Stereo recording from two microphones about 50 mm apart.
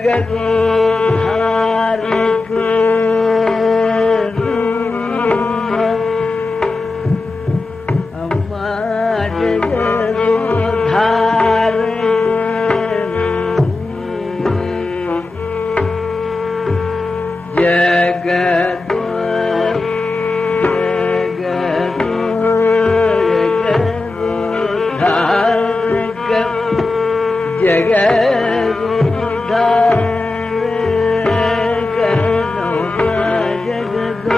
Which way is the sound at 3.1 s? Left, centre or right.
Centre.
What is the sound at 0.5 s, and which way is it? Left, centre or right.
Music, centre.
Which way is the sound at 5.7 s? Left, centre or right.
Centre.